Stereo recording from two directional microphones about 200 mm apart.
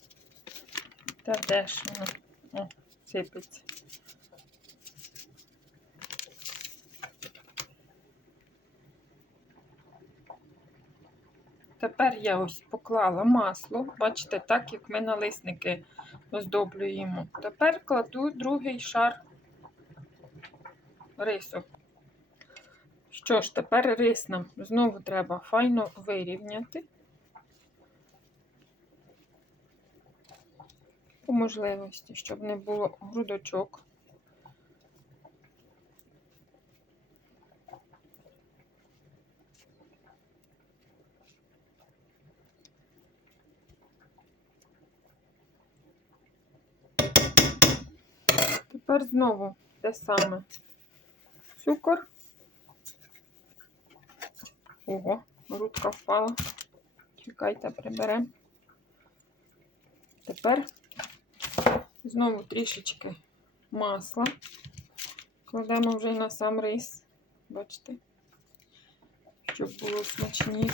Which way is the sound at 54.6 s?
15° left (ahead or behind).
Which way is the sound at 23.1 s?
10° left (ahead or behind).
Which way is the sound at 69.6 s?
25° left (ahead or behind).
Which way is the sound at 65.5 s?
20° left (ahead or behind).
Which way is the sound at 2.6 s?
10° left (ahead or behind).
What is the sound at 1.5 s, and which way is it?
Speech, 10° left (ahead or behind).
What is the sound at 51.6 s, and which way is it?
Speech, 10° left (ahead or behind).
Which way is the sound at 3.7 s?
20° left (ahead or behind).